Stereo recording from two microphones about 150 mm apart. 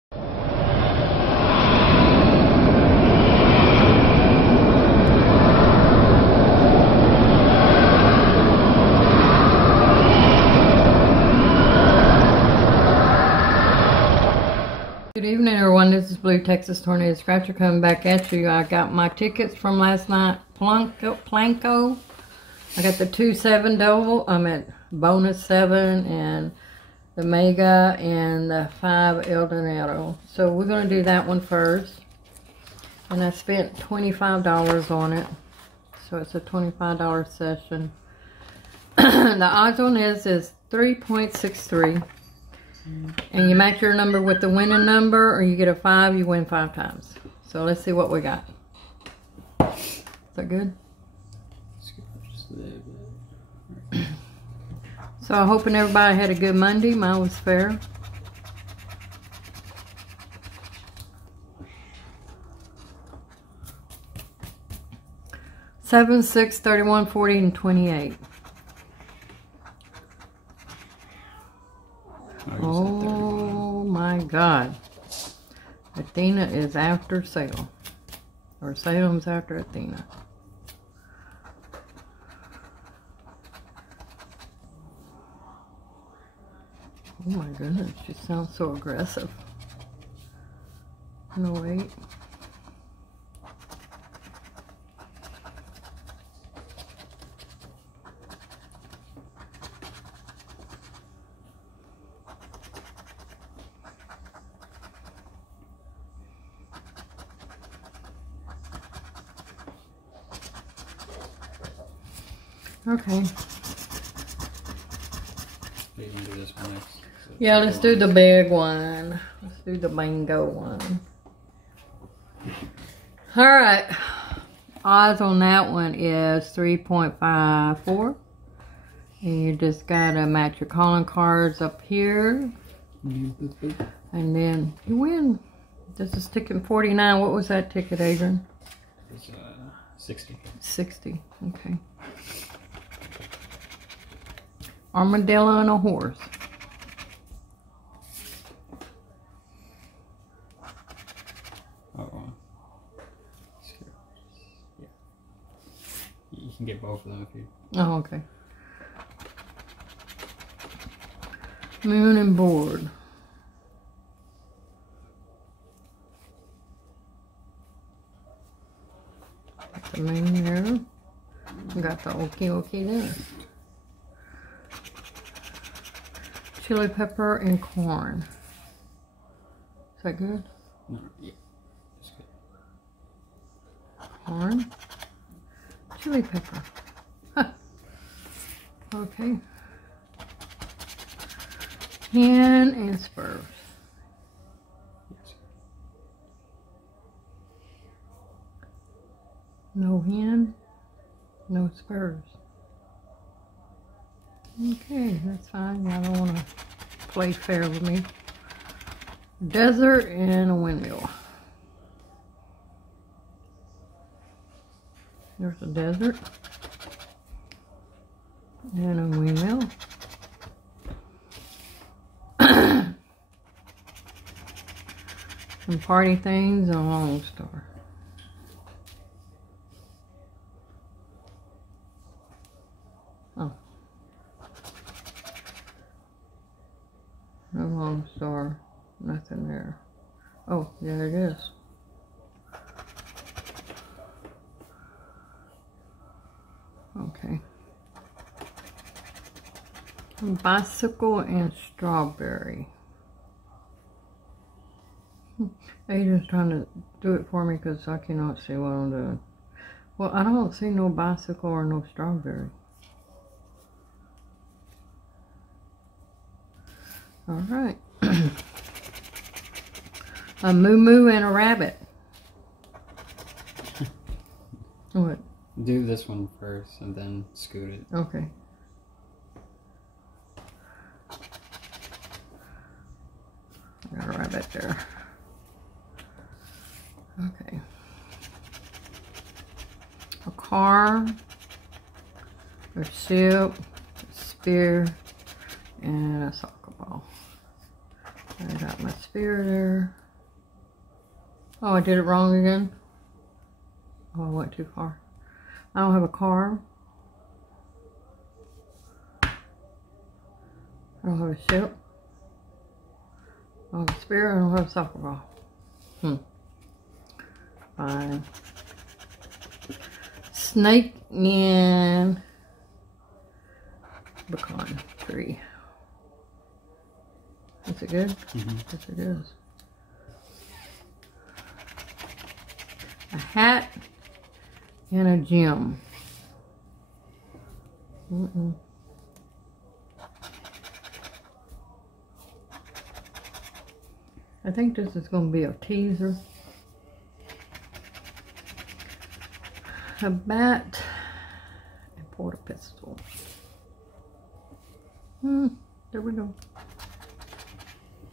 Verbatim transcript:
Good evening, everyone. This is Blue Texas Tornado Scratcher coming back at you. I got my tickets from last night. Planko. Planko. I got the two seven double. I'm at bonus seven and the mega and the five El Dorado. So we're going to do that one first. And I spent twenty-five dollars on it. So it's a twenty-five dollar session. The odds on this is three point six three. And you match your number with the winning number, or you get a five, you win five times. So let's see what we got. Is that good? So I'm hoping everybody had a good Monday. Mine was fair. seven, six, thirty-one, forty, and twenty-eight. Oh my God. Athena is after Salem. Or Salem's after Athena. Oh my goodness, she sounds so aggressive. No, wait. Okay. You can do this one next. So yeah, let's do the big one. Let's do the bingo one. Alright. Odds on that one is three point five four. And you just gotta match your calling cards up here. And then you win. This is ticket forty-nine. What was that ticket, Adrian? It's uh, sixty. sixty. Okay. Armadillo and a horse. Uh-oh. Yeah. You can get both of them if you... Oh, okay. Moon and board. Got the moon there. We got the okie okie there. Chili pepper and corn. Is that good? No, yeah, it's good. Corn, chili pepper. Okay. Hand and spurs. Yes. No hand, no spurs. Okay, that's fine. I don't want to play fair with me. Desert and a windmill. There's a desert and a windmill. Some party things and a Lone Star. Oh. No Lone Star. Nothing there. Oh, there it is. Okay. Bicycle and strawberry. Adrian's trying to do it for me because I cannot see what I'm doing. Well, I don't see no bicycle or no strawberry. Alright. A moo moo and a rabbit. What? Do this one first and then scoot it. Okay. Got a rabbit there. Okay. A car, a ship, a spear, and a soccer ball. I got my spear there. Oh, I did it wrong again. Oh, I went too far. I don't have a car. I don't have a ship. I don't have a spear. I don't have a soccer ball. Hmm. Fine. Snake and pecan tree. Is it good? Mm-hmm. Yes, it is. A hat and a gem. Mm-mm. I think this is going to be a teaser. A bat and porta pistol. Hmm, there we go.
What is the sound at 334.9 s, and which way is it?
Speech, 25° right (ahead or behind).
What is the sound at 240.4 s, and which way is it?
Speech, 25° right (ahead or behind).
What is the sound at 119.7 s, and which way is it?
Speech, 25° right (ahead or behind).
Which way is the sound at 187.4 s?
25° right (ahead or behind).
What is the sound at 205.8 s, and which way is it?
Speech, 5° right (ahead or behind).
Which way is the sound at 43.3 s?
25° right (ahead or behind).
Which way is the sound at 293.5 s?
10° right (ahead or behind).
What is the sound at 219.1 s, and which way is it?
Speech, 5° right (ahead or behind).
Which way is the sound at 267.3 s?
20° right (ahead or behind).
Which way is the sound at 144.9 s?
25° right (ahead or behind).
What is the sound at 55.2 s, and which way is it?
Speech, 20° right (ahead or behind).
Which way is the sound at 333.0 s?
20° right (ahead or behind).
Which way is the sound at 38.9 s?
25° right (ahead or behind).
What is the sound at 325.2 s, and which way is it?
Speech, 20° right (ahead or behind).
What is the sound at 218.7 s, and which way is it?
Speech, 20° right (ahead or behind).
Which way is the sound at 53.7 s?
55° left (ahead or behind).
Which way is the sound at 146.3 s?
15° right (ahead or behind).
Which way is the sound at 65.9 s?
25° right (ahead or behind).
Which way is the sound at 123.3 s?
25° right (ahead or behind).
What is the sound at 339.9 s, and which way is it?
Pant, 5° right (ahead or behind).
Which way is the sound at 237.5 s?
25° right (ahead or behind).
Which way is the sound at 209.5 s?
25° right (ahead or behind).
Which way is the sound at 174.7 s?
Centre (ahead or behind).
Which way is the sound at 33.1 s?
30° right (ahead or behind).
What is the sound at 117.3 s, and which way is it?
Speech, 30° right (ahead or behind).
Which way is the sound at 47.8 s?
25° right (ahead or behind).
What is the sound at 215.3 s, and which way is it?
Speech, 20° right (ahead or behind).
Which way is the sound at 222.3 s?
20° right (ahead or behind).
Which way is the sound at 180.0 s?
25° right (ahead or behind).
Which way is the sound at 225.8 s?
20° right (ahead or behind).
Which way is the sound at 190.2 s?
Centre (ahead or behind).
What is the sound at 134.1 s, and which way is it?
Speech, 25° right (ahead or behind).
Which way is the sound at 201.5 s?
25° right (ahead or behind).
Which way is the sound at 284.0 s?
10° right (ahead or behind).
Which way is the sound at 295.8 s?
25° right (ahead or behind).